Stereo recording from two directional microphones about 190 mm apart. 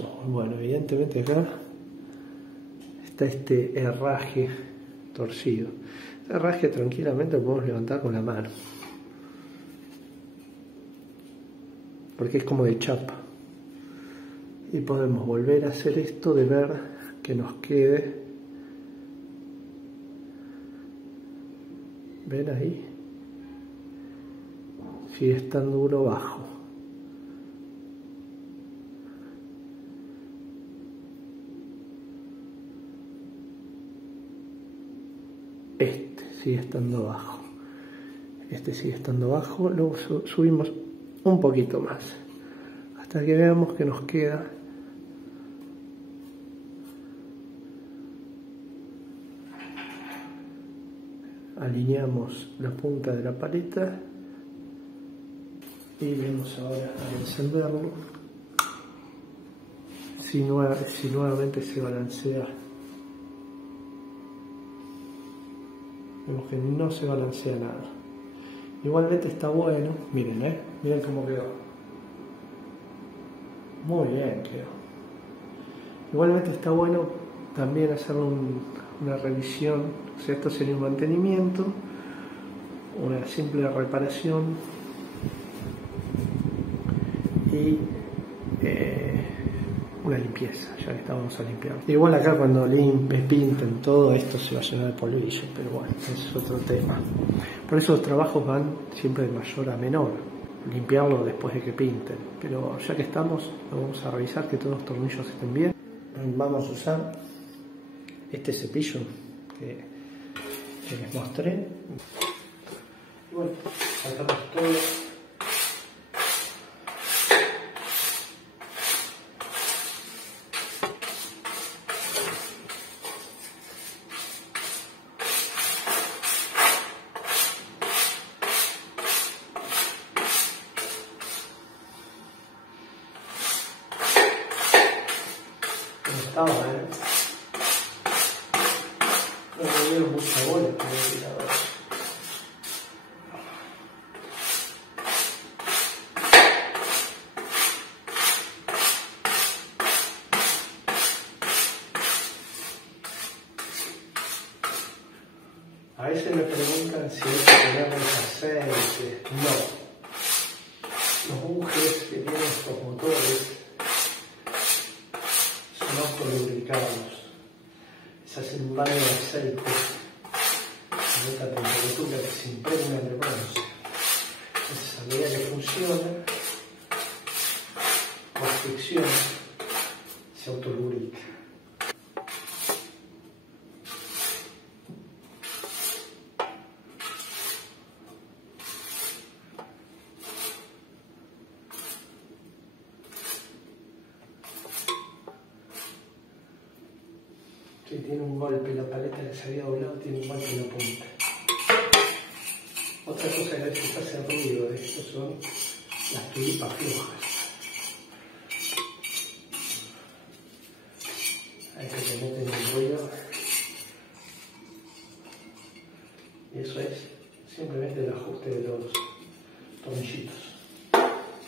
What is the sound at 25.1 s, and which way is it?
Speech, 10° right (ahead or behind).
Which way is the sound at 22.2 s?
10° right (ahead or behind).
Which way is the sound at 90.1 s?
10° right (ahead or behind).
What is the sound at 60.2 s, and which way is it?
A man's voice, 10° right (ahead or behind).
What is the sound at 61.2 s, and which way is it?
Speech, 5° left (ahead or behind).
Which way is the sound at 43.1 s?
10° right (ahead or behind).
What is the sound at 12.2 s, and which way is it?
A man's voice, 10° right (ahead or behind).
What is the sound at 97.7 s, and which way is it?
A man's voice, 10° right (ahead or behind).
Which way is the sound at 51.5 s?
10° right (ahead or behind).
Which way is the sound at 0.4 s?
30° right (ahead or behind).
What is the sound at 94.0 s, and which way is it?
Speech, 40° right (ahead or behind).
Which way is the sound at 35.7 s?
10° right (ahead or behind).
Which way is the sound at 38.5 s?
15° right (ahead or behind).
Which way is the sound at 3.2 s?
10° right (ahead or behind).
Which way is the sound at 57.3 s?
25° right (ahead or behind).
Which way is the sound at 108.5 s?
5° left (ahead or behind).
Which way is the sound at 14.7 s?
15° right (ahead or behind).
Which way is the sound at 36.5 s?
15° right (ahead or behind).